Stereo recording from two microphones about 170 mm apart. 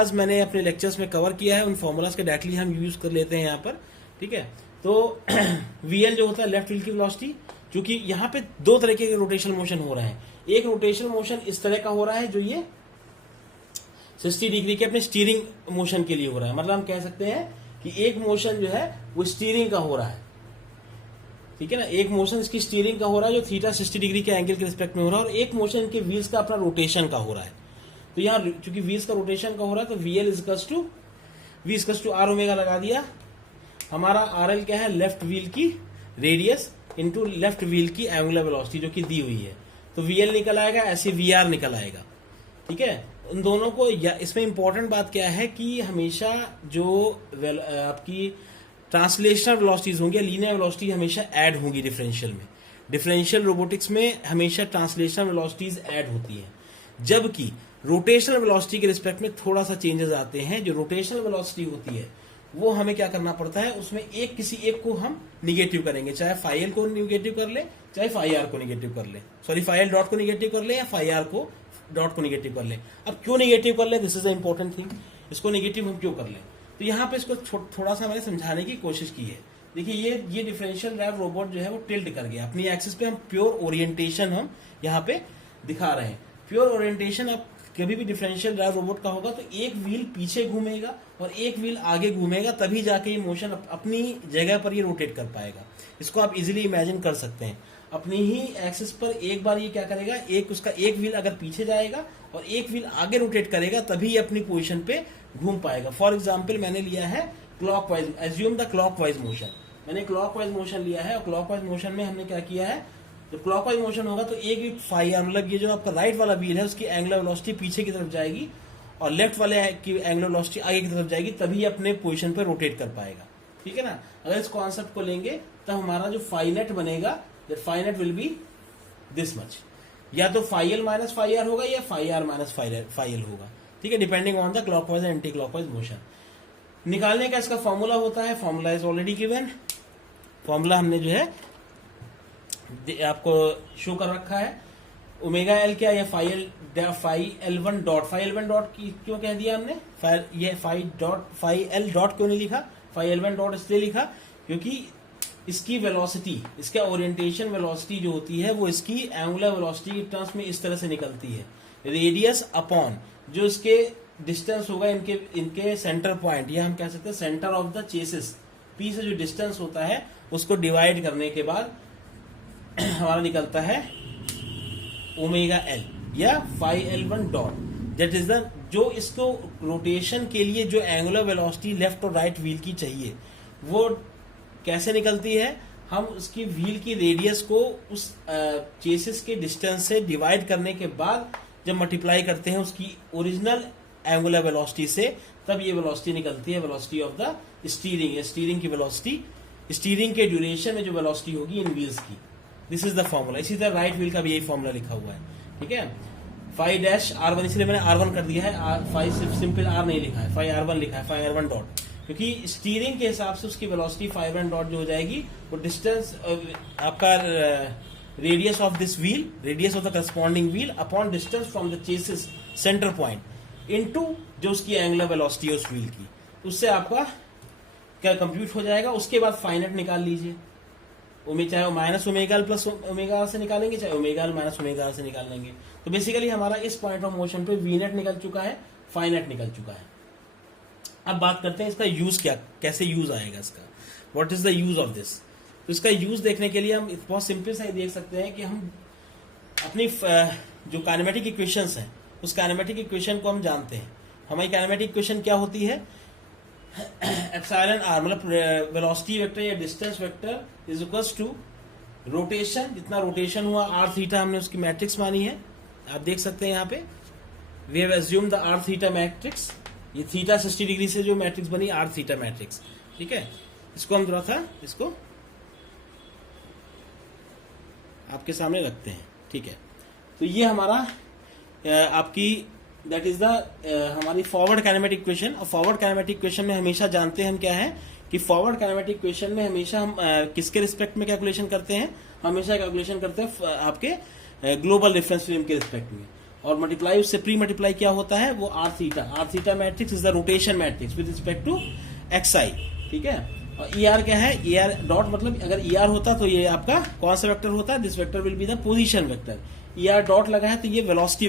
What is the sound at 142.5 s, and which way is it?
Speech, 45° left (ahead or behind).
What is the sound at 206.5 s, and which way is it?
Speech, 45° left (ahead or behind).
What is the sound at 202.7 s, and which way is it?
Speech, 45° left (ahead or behind).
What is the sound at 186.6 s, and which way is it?
A man's voice, 45° left (ahead or behind).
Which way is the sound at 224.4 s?
45° left (ahead or behind).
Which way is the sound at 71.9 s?
55° left (ahead or behind).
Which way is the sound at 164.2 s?
45° left (ahead or behind).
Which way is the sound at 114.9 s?
50° left (ahead or behind).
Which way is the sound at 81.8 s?
50° left (ahead or behind).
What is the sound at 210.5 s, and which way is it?
Speech, 45° left (ahead or behind).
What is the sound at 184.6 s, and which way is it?
A man's voice, 45° left (ahead or behind).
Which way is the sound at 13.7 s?
30° left (ahead or behind).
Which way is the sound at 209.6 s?
35° left (ahead or behind).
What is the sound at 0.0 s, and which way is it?
A man's voice, 55° left (ahead or behind).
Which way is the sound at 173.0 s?
40° left (ahead or behind).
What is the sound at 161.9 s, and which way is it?
Speech, 45° left (ahead or behind).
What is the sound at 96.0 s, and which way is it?
Speech, 55° left (ahead or behind).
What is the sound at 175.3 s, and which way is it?
A man's voice, 45° left (ahead or behind).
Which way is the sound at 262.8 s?
40° left (ahead or behind).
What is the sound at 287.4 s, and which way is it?
A man's voice, 45° left (ahead or behind).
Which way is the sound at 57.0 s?
55° left (ahead or behind).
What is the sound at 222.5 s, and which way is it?
A man's voice, 50° left (ahead or behind).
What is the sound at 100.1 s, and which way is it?
Speech, 55° left (ahead or behind).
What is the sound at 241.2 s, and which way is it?
Speech, 40° left (ahead or behind).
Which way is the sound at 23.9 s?
45° left (ahead or behind).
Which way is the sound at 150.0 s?
55° left (ahead or behind).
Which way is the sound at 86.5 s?
50° left (ahead or behind).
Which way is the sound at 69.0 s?
60° left (ahead or behind).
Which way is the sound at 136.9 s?
45° left (ahead or behind).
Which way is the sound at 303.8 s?
45° left (ahead or behind).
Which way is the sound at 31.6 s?
50° left (ahead or behind).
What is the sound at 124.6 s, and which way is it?
A man's voice, 45° left (ahead or behind).